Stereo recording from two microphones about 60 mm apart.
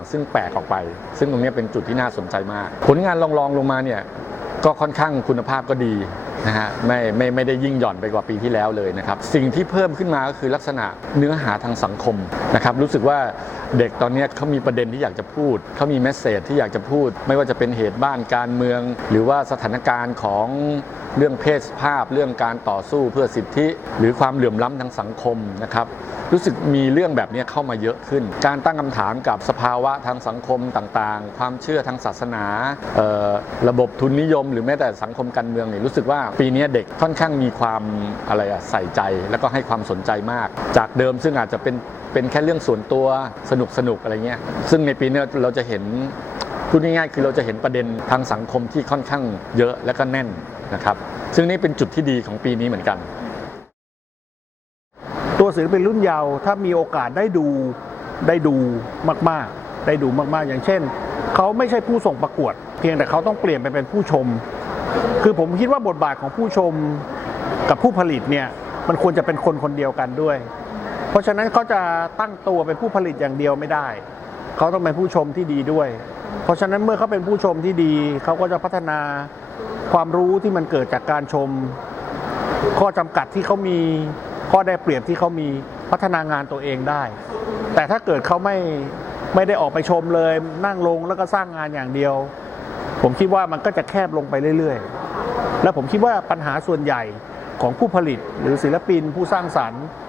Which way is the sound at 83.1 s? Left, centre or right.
Left.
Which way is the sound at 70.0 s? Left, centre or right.
Left.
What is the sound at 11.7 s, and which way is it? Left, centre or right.
Speech, left.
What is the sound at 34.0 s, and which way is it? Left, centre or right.
A man's voice, centre.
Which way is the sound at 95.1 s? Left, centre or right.
Left.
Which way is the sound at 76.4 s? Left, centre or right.
Left.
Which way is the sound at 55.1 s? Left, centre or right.
Left.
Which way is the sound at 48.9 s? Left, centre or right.
Left.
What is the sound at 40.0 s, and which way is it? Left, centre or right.
Speech, left.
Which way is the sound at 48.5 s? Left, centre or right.
Left.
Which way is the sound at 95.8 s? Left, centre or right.
Left.